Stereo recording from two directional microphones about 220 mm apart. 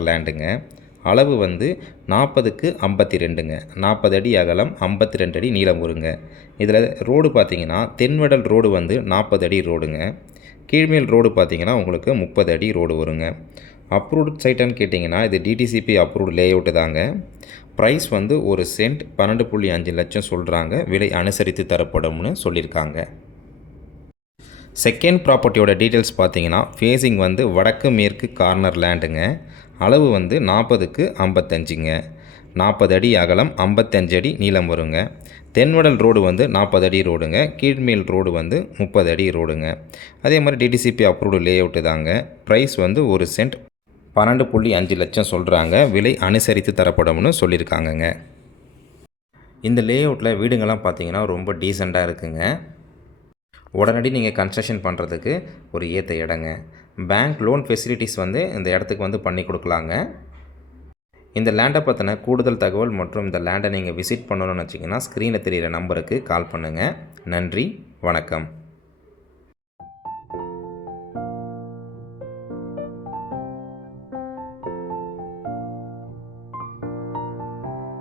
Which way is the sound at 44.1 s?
20° left (ahead or behind).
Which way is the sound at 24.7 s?
35° left (ahead or behind).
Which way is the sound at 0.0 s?
40° left (ahead or behind).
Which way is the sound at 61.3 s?
20° left (ahead or behind).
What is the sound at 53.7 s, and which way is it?
Speech, 20° left (ahead or behind).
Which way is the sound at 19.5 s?
35° left (ahead or behind).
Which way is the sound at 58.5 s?
20° left (ahead or behind).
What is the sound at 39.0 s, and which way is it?
Speech, 40° left (ahead or behind).